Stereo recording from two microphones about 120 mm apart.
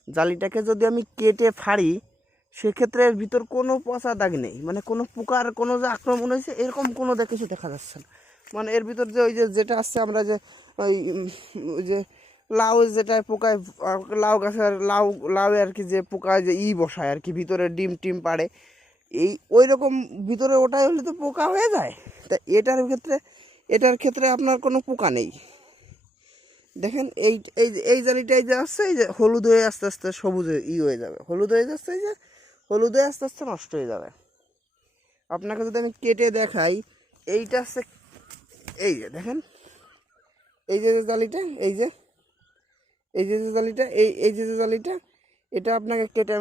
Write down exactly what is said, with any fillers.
জালিটাকে যদি আমি কেটে ফাড়ি সেক্ষেত্রে এর ভিতর কোনো পচা দাগ নেই, মানে কোনো পোকার কোনো যে আক্রমণ হয়েছে এরকম কোনো কিছু দেখা যাচ্ছে না। মানে এর ভিতর যে ওই যে যেটা আসছে আমরা যে ওই ওই যে লাউ যেটা পোকায় লাউ গাছের লাউ লাউ আর কি যে পোকায় যে ই বসায় আর কি ভিতরে ডিম টিম পাড়ে, এই ওই রকম ভিতরে ওটাই হলে তো পোকা হয়ে যায়। তা এটার ক্ষেত্রে এটার ক্ষেত্রে আপনার কোনো পোকা নেই। দেখেন এই এই এই জালিটাই যে আসছে এই যে হলুদ হয়ে আস্তে আস্তে সবুজ ই হয়ে যাবে, হলুদ হয়ে যাচ্ছে এই যে হলুদ হয়ে আস্তে আস্তে নষ্ট হয়ে যাবে। আপনাকে যদি আমি কেটে দেখাই, এইটা হচ্ছে এই যে দেখেন এই যে জালিটা এই যে এই যে জালিটা এই এই যে জালিটা এটা আপনাকে কেটে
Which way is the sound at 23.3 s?
45° right (ahead or behind).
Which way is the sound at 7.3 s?
85° right.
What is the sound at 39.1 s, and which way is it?
Speech, centre (ahead or behind).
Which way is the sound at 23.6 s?
70° right (ahead or behind).